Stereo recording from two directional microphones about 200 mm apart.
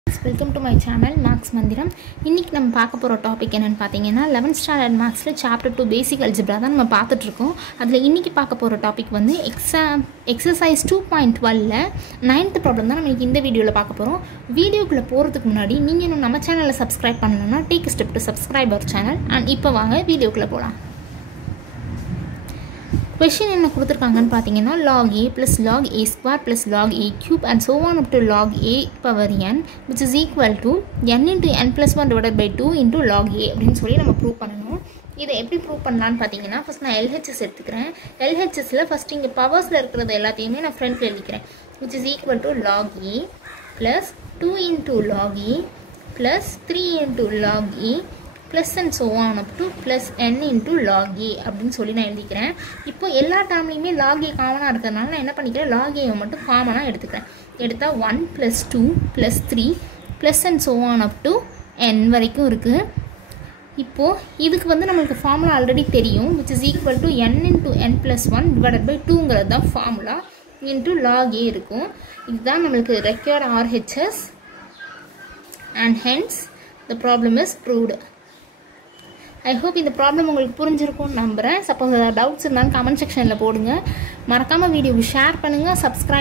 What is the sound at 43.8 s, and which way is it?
A woman's voice, 55° right (ahead or behind).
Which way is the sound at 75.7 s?
50° right (ahead or behind).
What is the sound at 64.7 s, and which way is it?
A woman's voice, 50° right (ahead or behind).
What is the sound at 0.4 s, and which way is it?
A woman's voice, 40° right (ahead or behind).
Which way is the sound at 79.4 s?
45° right (ahead or behind).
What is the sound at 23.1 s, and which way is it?
A woman's voice, 50° right (ahead or behind).